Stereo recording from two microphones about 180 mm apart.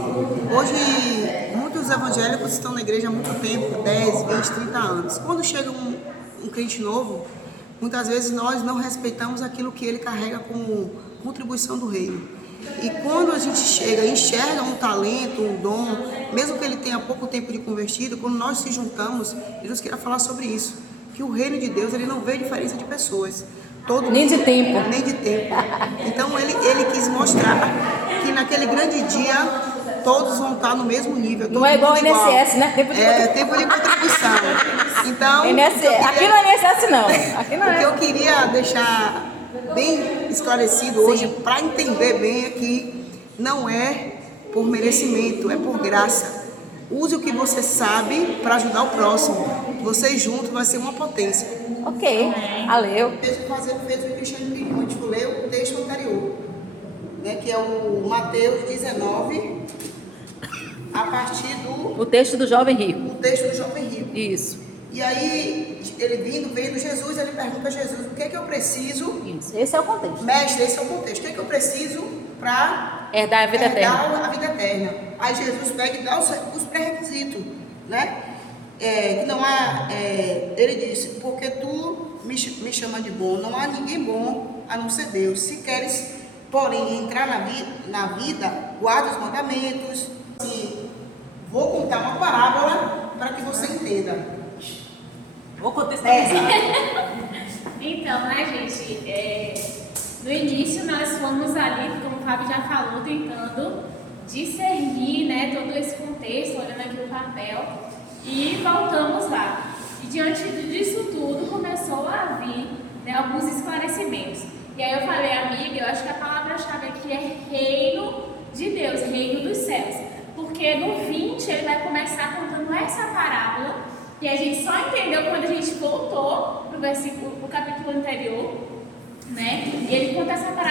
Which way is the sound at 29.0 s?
10° left (ahead or behind).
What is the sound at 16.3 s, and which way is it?
A man's voice, 10° left (ahead or behind).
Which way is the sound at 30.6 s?
10° left (ahead or behind).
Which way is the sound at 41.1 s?
10° left (ahead or behind).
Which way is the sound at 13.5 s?
10° left (ahead or behind).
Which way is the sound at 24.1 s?
15° left (ahead or behind).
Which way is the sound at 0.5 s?
15° left (ahead or behind).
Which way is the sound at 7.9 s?
10° left (ahead or behind).